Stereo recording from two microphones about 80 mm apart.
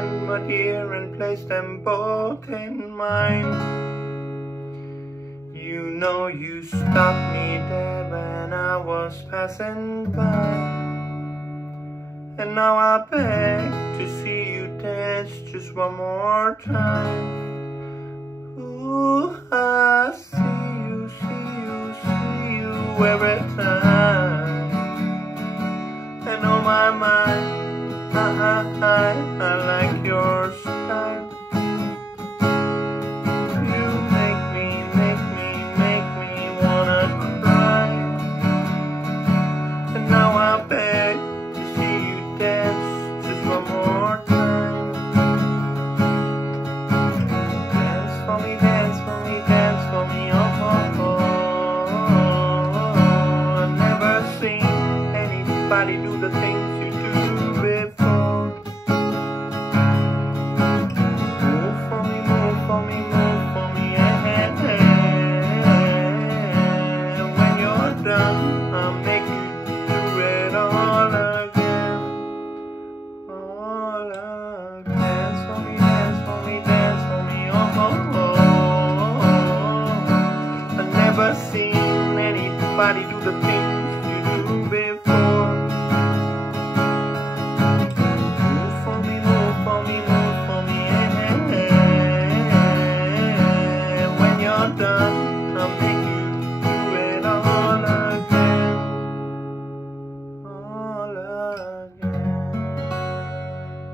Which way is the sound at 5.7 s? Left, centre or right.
Left.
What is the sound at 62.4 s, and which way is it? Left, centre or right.
Music, left.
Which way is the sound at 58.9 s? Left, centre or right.
Left.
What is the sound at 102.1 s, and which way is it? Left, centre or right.
Music, left.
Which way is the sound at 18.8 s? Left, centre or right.
Left.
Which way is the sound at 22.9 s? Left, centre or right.
Left.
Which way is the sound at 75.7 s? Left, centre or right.
Left.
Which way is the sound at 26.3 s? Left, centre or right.
Left.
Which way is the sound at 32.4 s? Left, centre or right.
Left.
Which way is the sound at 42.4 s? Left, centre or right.
Left.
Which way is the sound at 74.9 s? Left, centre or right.
Left.